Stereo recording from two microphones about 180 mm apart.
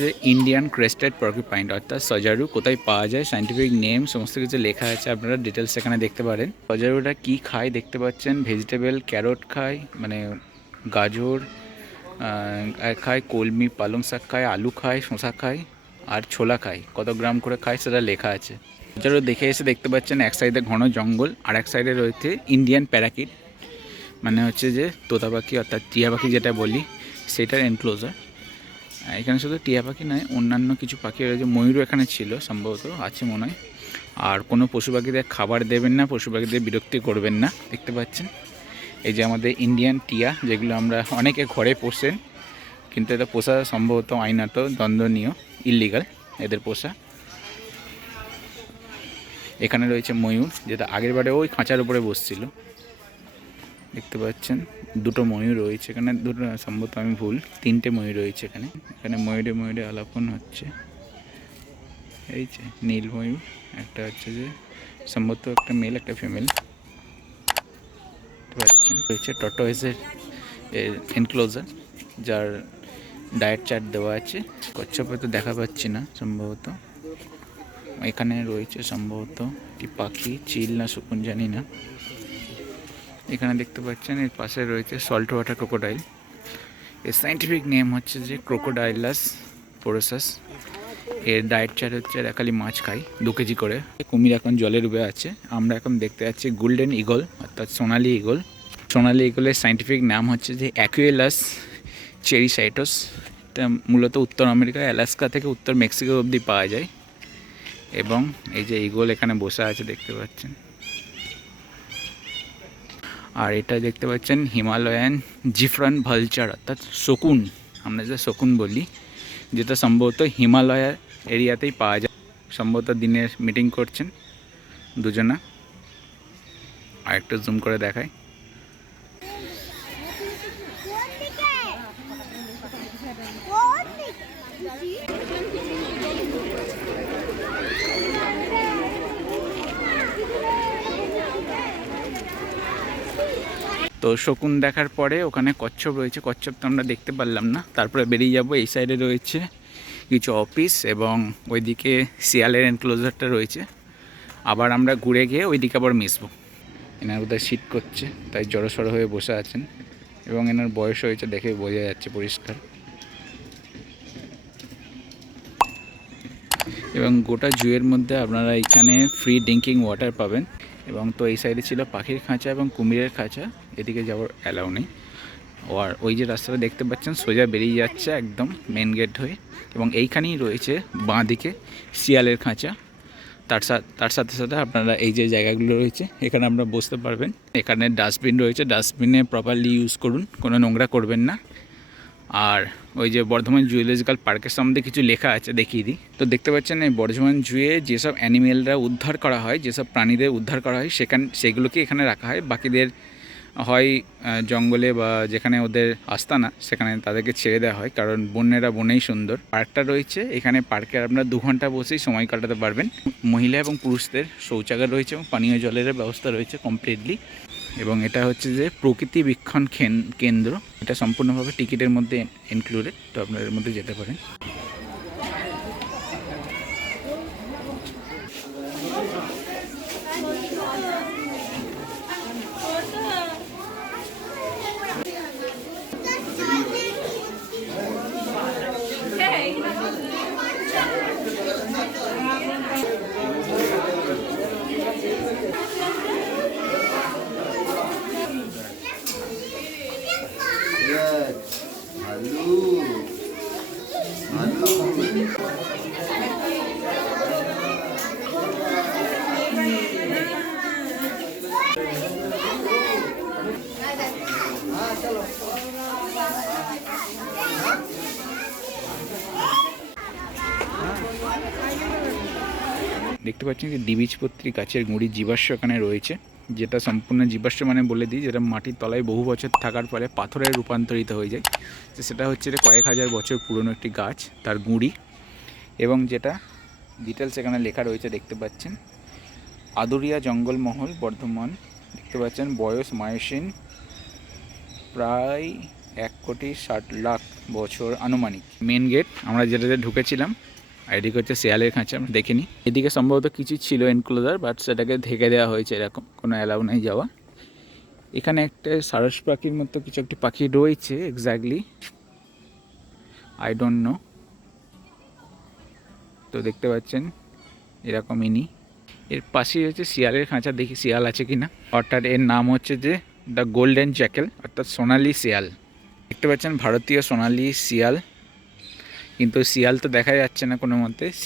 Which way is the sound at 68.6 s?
Centre (ahead or behind).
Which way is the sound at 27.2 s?
20° left (ahead or behind).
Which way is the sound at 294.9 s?
5° right (ahead or behind).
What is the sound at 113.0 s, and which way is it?
Speech, 20° left (ahead or behind).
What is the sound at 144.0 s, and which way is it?
Speech, centre (ahead or behind).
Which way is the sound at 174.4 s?
25° left (ahead or behind).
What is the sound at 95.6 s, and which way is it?
Speech, centre (ahead or behind).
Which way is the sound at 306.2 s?
15° left (ahead or behind).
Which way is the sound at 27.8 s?
35° left (ahead or behind).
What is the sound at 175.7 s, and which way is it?
Speech, 5° left (ahead or behind).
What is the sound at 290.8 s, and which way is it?
Speech, 10° right (ahead or behind).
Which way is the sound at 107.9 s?
5° left (ahead or behind).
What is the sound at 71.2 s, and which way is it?
A man's voice, 5° left (ahead or behind).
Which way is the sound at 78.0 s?
15° left (ahead or behind).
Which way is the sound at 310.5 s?
15° left (ahead or behind).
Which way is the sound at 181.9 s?
35° left (ahead or behind).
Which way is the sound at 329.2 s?
25° left (ahead or behind).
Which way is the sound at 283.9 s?
Centre (ahead or behind).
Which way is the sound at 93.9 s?
45° left (ahead or behind).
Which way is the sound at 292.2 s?
Centre (ahead or behind).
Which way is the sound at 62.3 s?
5° left (ahead or behind).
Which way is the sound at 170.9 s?
5° left (ahead or behind).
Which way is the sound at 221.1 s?
15° right (ahead or behind).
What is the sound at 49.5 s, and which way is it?
Speech, centre (ahead or behind).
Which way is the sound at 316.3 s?
Centre (ahead or behind).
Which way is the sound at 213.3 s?
Centre (ahead or behind).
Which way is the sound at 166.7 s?
25° left (ahead or behind).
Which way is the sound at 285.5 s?
5° left (ahead or behind).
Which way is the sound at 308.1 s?
35° left (ahead or behind).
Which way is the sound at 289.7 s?
Centre (ahead or behind).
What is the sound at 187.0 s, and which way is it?
Speech, 35° left (ahead or behind).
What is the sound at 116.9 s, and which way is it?
Speech, 35° left (ahead or behind).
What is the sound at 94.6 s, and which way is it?
Speech, 30° left (ahead or behind).